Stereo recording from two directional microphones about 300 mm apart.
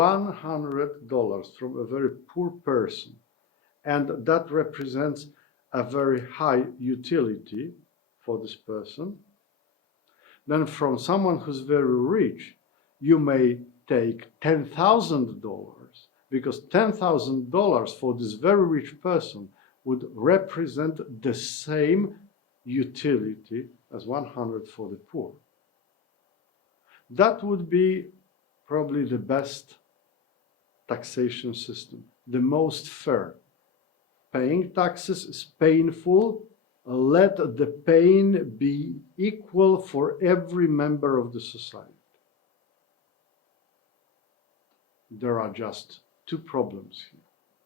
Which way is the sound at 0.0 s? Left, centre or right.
Centre.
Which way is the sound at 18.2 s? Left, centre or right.
Centre.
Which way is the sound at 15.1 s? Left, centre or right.
Centre.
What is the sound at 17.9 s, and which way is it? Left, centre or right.
Speech, left.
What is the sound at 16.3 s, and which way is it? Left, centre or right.
Speech, centre.